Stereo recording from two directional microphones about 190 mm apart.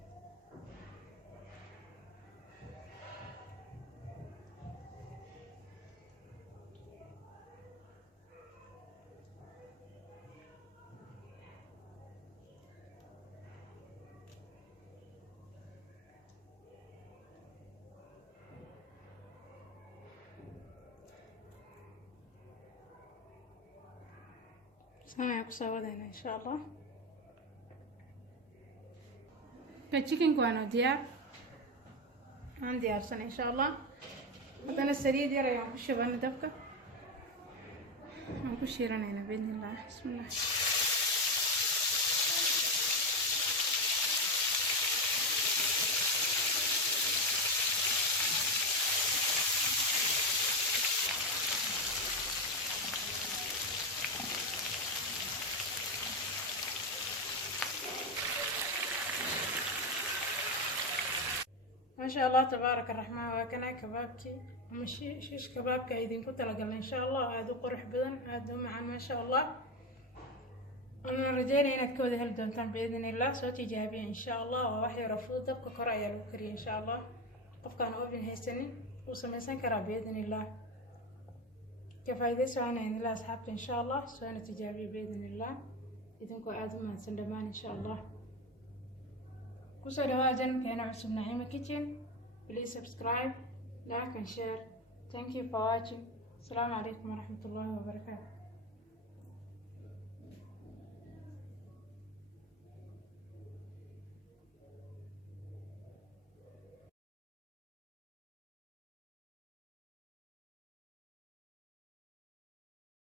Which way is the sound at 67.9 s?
50° left (ahead or behind).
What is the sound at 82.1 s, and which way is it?
A woman's voice, 45° left (ahead or behind).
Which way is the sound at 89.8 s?
35° left (ahead or behind).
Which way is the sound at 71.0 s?
40° left (ahead or behind).